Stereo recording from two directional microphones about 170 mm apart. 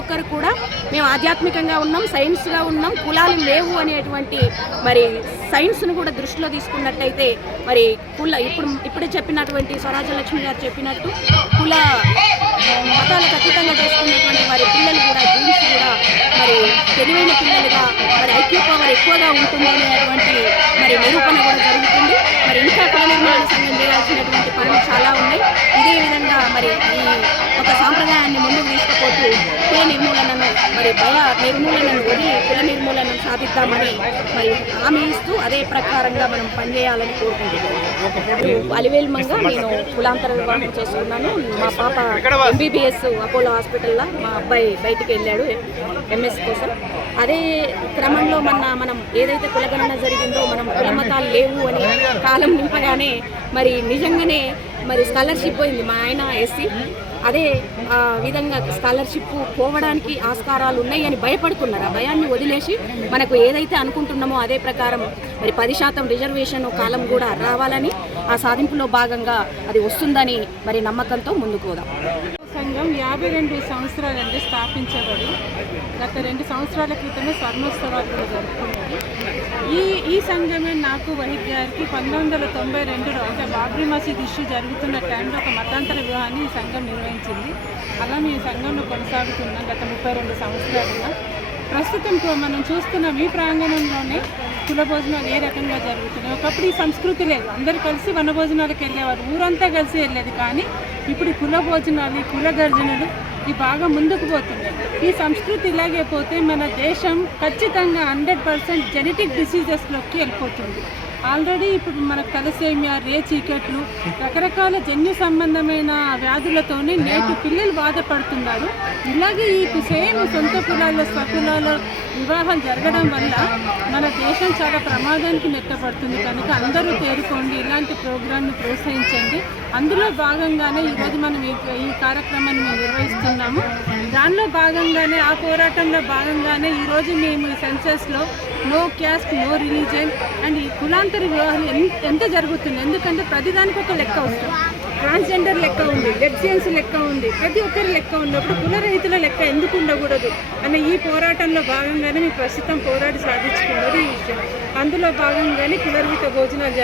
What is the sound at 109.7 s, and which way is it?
A woman's voice, 35° right (ahead or behind).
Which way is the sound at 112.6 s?
30° right (ahead or behind).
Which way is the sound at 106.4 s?
30° right (ahead or behind).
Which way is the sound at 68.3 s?
Centre (ahead or behind).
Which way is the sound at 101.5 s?
30° right (ahead or behind).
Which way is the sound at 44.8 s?
35° right (ahead or behind).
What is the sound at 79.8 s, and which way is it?
Speech, 30° right (ahead or behind).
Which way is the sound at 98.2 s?
30° right (ahead or behind).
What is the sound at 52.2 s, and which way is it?
A man's voice, 35° right (ahead or behind).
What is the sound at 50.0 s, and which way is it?
A child's voice, 50° right (ahead or behind).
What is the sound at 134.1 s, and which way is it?
A woman's voice, 35° right (ahead or behind).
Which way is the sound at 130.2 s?
30° right (ahead or behind).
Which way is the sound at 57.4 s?
35° right (ahead or behind).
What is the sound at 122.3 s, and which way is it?
Speech, 30° right (ahead or behind).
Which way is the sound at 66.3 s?
25° right (ahead or behind).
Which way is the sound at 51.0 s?
35° right (ahead or behind).